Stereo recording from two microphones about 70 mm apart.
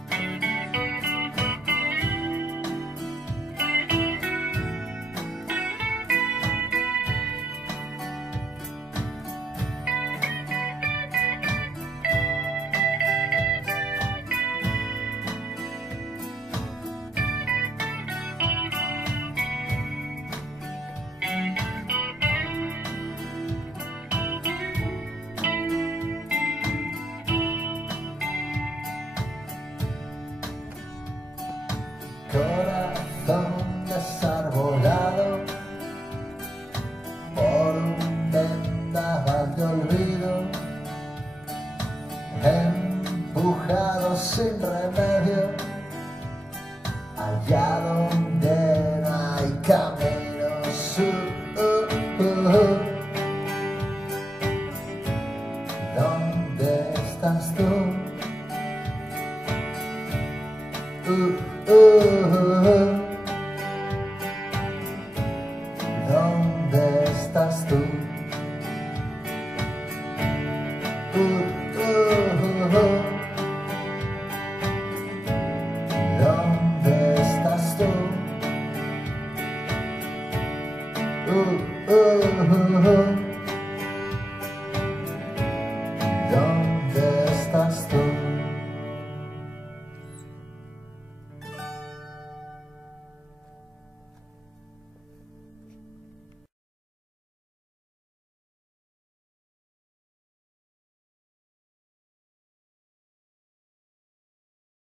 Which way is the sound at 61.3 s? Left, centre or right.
Right.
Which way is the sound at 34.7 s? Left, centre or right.
Centre.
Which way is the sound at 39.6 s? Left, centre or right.
Centre.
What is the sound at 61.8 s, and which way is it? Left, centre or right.
Music, centre.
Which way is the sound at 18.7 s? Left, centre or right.
Centre.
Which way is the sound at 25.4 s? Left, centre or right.
Right.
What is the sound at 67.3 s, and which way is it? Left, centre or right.
Music, centre.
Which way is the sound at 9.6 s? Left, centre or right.
Centre.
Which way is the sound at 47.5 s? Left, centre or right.
Centre.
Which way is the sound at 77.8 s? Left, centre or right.
Centre.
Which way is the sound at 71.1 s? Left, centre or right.
Centre.